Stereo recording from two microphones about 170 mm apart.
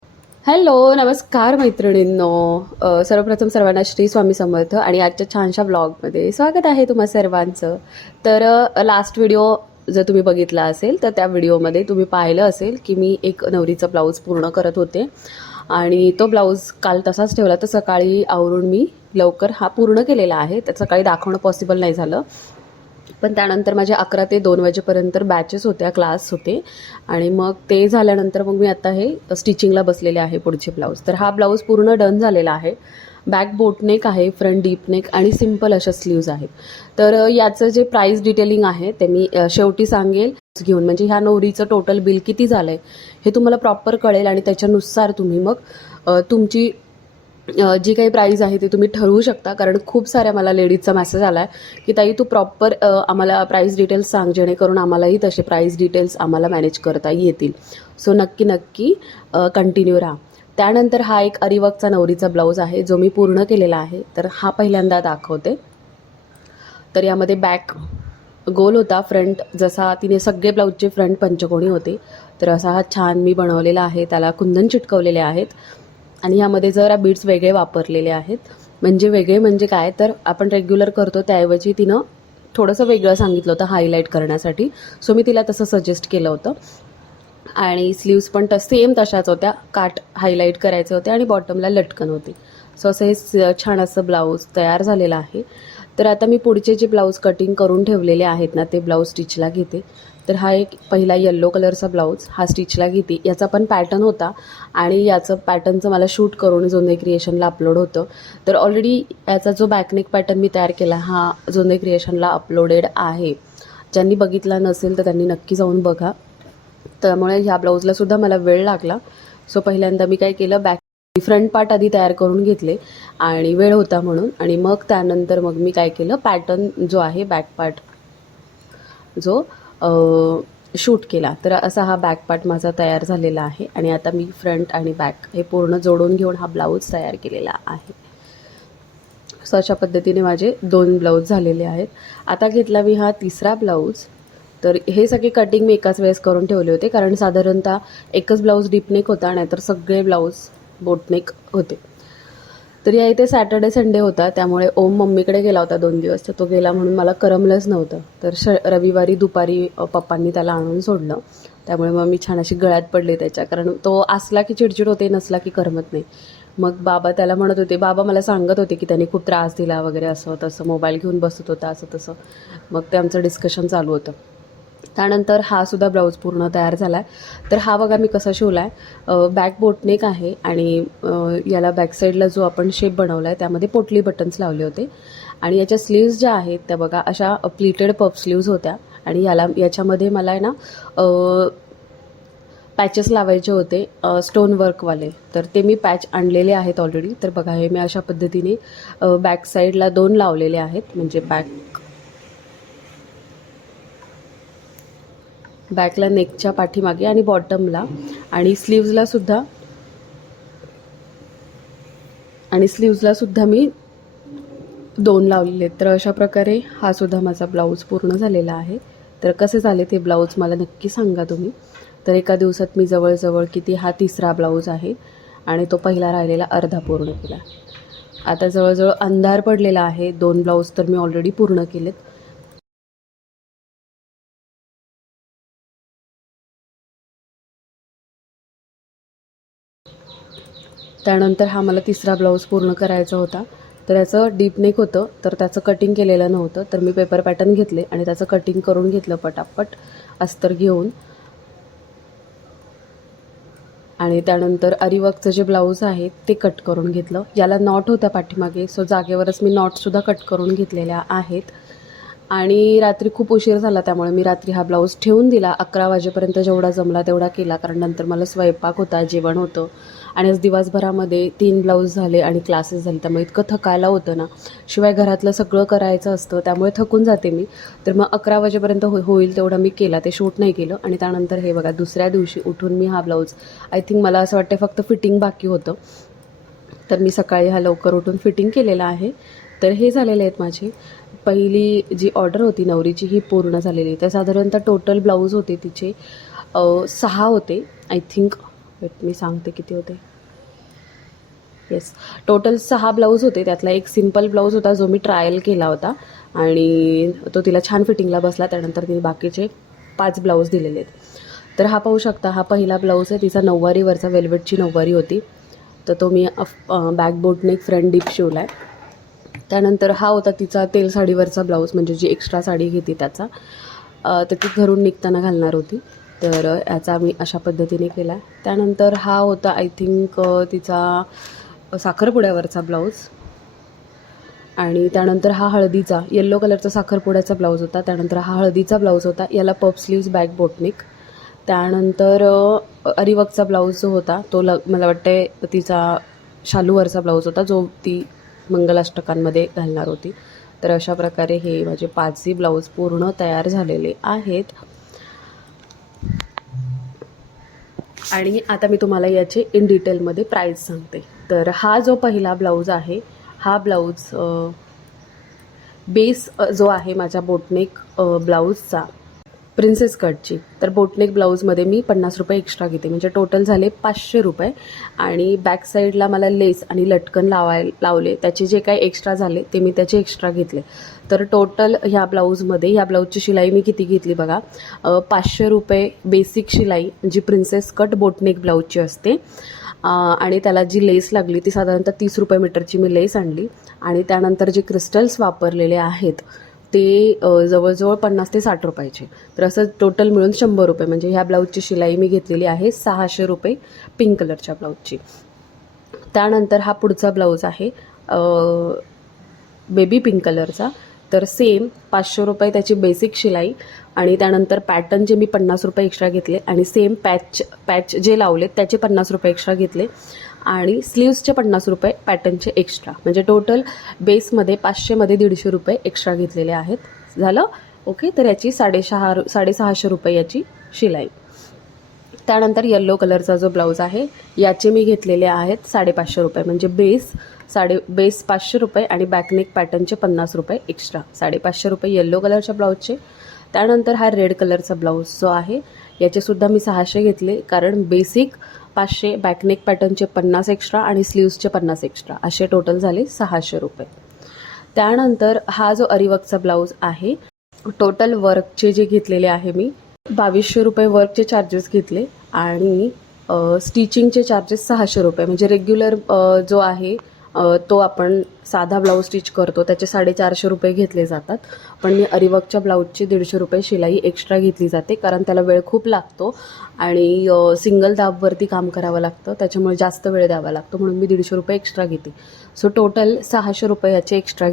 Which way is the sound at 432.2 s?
30° left (ahead or behind).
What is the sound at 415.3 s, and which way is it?
A woman's voice, 35° left (ahead or behind).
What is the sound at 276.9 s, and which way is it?
Speech, 30° left (ahead or behind).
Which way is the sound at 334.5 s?
35° left (ahead or behind).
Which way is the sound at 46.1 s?
20° left (ahead or behind).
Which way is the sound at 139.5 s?
30° left (ahead or behind).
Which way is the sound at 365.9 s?
30° left (ahead or behind).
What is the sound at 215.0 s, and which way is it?
Speech, 35° left (ahead or behind).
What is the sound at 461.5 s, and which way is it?
A woman's voice, 30° left (ahead or behind).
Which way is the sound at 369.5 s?
30° left (ahead or behind).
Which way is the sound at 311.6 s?
30° left (ahead or behind).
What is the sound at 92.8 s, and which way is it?
A woman's voice, 30° left (ahead or behind).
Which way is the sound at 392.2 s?
35° left (ahead or behind).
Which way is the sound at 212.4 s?
35° left (ahead or behind).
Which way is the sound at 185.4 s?
30° left (ahead or behind).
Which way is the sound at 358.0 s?
50° left (ahead or behind).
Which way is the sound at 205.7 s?
40° left (ahead or behind).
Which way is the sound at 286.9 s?
35° left (ahead or behind).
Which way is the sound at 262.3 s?
30° left (ahead or behind).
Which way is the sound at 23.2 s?
40° left (ahead or behind).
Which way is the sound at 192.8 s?
30° left (ahead or behind).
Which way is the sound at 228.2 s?
30° left (ahead or behind).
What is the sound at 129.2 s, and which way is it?
Speech, 30° left (ahead or behind).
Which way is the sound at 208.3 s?
40° left (ahead or behind).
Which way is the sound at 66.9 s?
30° left (ahead or behind).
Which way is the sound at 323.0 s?
35° left (ahead or behind).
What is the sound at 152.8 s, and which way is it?
A woman's voice, 30° left (ahead or behind).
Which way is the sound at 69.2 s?
30° left (ahead or behind).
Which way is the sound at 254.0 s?
30° left (ahead or behind).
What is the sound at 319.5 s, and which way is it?
A woman's voice, 30° left (ahead or behind).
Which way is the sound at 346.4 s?
30° left (ahead or behind).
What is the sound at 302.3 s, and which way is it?
A woman's voice, 35° left (ahead or behind).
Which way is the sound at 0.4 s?
25° left (ahead or behind).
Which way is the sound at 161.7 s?
30° left (ahead or behind).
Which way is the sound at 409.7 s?
30° left (ahead or behind).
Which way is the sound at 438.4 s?
35° left (ahead or behind).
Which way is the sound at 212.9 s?
50° left (ahead or behind).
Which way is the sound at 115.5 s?
30° left (ahead or behind).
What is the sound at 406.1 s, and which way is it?
Speech, 30° left (ahead or behind).